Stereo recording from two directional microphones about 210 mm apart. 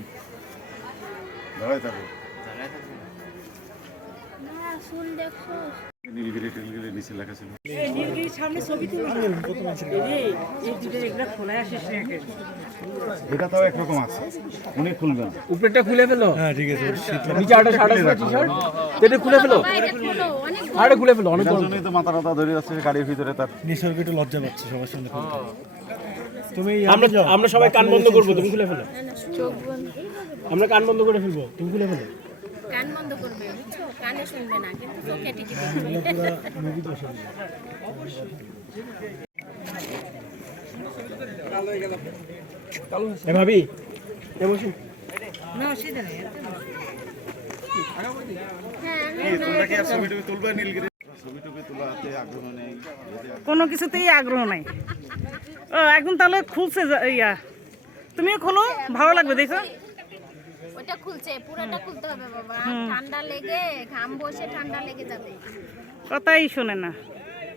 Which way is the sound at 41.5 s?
45° left (ahead or behind).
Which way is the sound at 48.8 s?
50° right (ahead or behind).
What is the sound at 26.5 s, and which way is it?
A man's voice, 50° right (ahead or behind).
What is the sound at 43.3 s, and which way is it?
A man's voice, 40° right (ahead or behind).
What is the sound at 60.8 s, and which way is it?
Speech, 15° left (ahead or behind).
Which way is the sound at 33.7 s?
50° right (ahead or behind).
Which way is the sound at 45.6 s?
55° right (ahead or behind).